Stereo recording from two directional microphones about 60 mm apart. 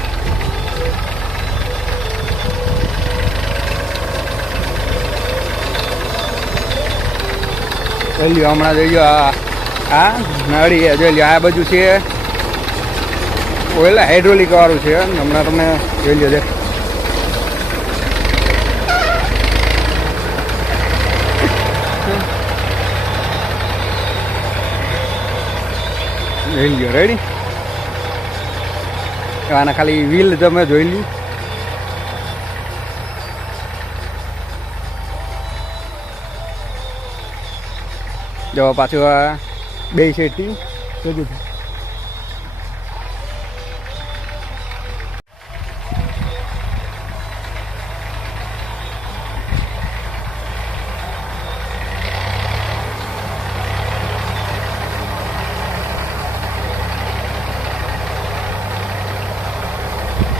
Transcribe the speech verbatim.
જોઈ લ્યો હમણાં જોઈ લો આ નળી જોઈ લ્યો આ બધું છે ઓલા હાઇડ્રોલિક વાળું છે હમણાં તમે જોઈ લ્યો છે જોઈ લ્યો રેડી આના ખાલી વ્હીલ તમે જોઈ લ્યો જો પાછું આ બે સેટથી જોજો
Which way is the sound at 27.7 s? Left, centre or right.
Centre.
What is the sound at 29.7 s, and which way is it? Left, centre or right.
Speech, left.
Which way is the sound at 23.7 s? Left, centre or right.
Centre.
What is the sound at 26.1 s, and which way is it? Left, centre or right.
Vehicle, left.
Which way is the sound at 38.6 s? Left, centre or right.
Left.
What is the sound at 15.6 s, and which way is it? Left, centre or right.
Speech, left.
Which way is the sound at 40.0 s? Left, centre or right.
Left.